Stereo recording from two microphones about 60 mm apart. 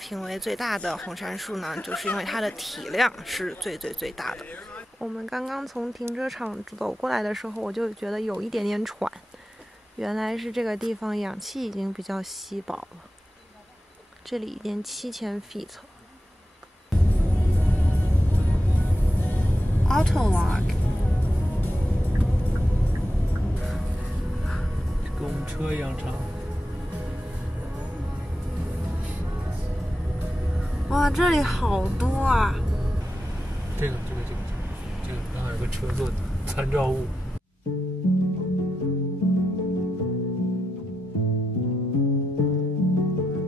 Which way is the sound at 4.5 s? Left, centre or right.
Left.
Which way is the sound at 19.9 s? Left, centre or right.
Centre.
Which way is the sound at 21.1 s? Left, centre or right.
Left.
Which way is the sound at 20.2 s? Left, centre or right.
Centre.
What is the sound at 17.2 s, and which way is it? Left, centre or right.
Music, left.